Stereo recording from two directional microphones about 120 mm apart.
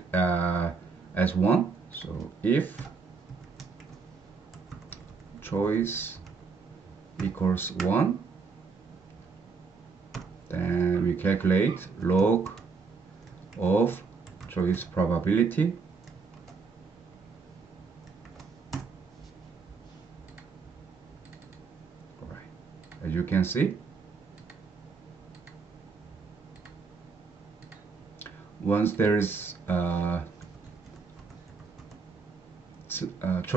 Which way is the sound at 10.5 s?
15° left (ahead or behind).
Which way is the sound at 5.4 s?
15° left (ahead or behind).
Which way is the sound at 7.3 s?
15° left (ahead or behind).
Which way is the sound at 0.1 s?
15° left (ahead or behind).